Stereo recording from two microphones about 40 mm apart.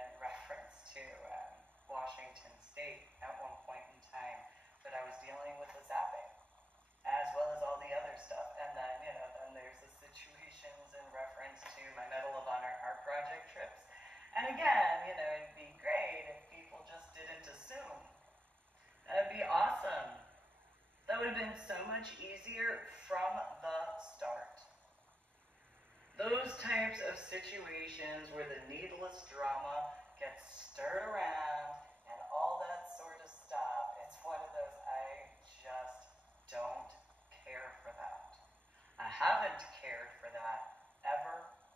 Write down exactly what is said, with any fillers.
in reference to um, Washington State at one point in time, but I was dealing with the zapping, as well as all the other stuff. And then, you know, then there's the situations in reference to my Medal of Honor art project trips. And again, you know, it'd be great if people just didn't assume. That'd be awesome. That would have been so much easier from the start. Those types of situations where the needless drama gets stirred around and all that sort of stuff, it's one of those, I just don't care for that. I haven't cared for that ever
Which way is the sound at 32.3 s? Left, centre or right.
Left.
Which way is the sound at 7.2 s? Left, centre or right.
Right.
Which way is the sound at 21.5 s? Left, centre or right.
Right.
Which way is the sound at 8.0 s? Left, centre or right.
Right.